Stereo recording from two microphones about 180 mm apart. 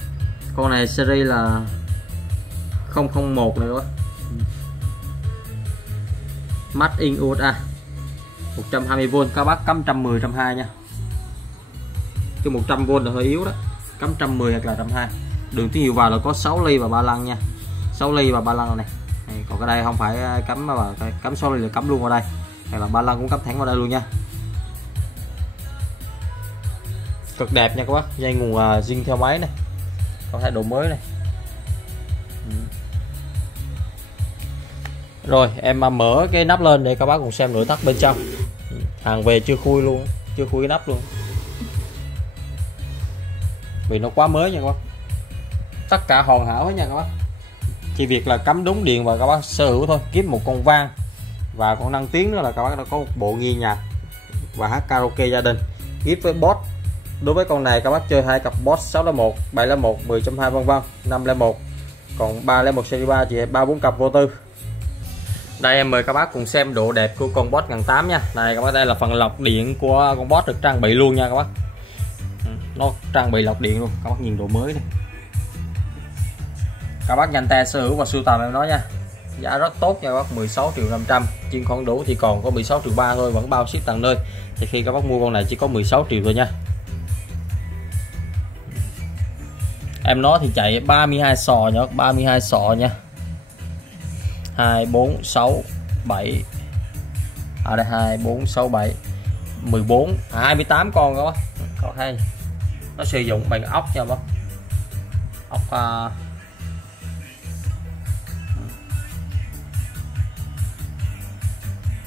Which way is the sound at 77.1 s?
15° left (ahead or behind).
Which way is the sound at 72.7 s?
35° left (ahead or behind).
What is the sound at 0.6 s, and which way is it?
Speech, 5° left (ahead or behind).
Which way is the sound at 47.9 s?
35° left (ahead or behind).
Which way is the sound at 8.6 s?
Centre (ahead or behind).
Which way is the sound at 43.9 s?
30° left (ahead or behind).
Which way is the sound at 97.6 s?
15° left (ahead or behind).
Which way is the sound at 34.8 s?
25° left (ahead or behind).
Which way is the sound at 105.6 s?
Centre (ahead or behind).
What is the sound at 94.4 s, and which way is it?
Speech, 45° left (ahead or behind).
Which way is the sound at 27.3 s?
25° left (ahead or behind).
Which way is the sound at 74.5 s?
10° left (ahead or behind).